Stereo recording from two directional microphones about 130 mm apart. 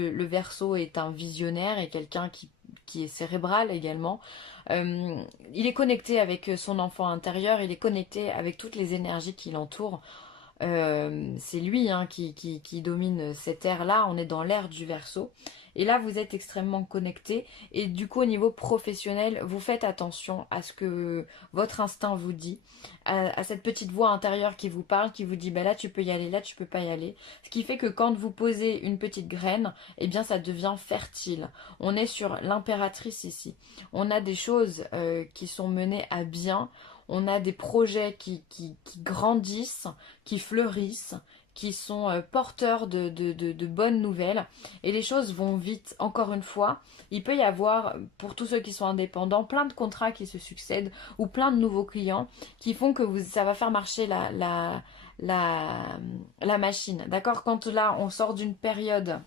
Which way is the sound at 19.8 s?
50° left (ahead or behind).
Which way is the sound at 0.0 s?
40° left (ahead or behind).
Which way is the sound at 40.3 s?
40° left (ahead or behind).